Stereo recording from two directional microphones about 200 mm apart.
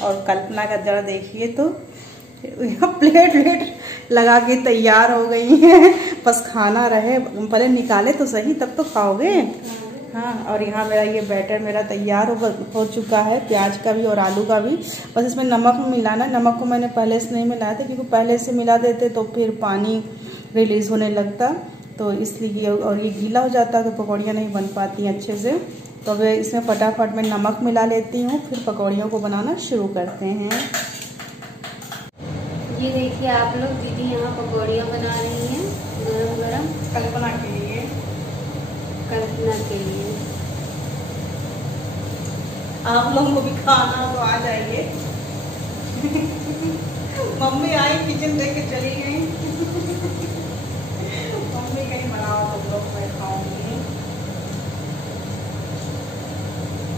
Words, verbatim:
और कल्पना का जरा देखिए तो प्लेट प्लेट लगा के तैयार हो गई है, बस खाना रहे। पहले निकाले तो सही तब तो खाओगे। हाँ, और यहाँ मेरा ये बैटर मेरा तैयार हो, हो चुका है, प्याज का भी और आलू का भी। बस इसमें नमक मिलाना। नमक को मैंने पहले से नहीं मिलाया था क्योंकि पहले से मिला देते तो फिर पानी रिलीज़ होने लगता, तो इसलिए और ये गीला हो जाता तो पकौड़ियाँ नहीं बन पाती अच्छे से। तो अब इसमें फटाफट मैं नमक मिला लेती हूँ, फिर पकौड़ियों को बनाना शुरू करते हैं। ये देखिए आप लोग, दीदी यहाँ पकौड़ियाँ बना रही हैं गरम गरम कल्पना के लिए कल्पना के लिए आप लोगों को भी खाना तो आ जाइए। मम्मी आई किचन देख के चली गई। मम्मी कहीं बनाओ तो लोग मैं खाऊंगी।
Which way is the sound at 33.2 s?
15° right (ahead or behind).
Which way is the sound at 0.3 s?
10° right (ahead or behind).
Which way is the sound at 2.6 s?
15° right (ahead or behind).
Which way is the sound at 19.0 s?
20° right (ahead or behind).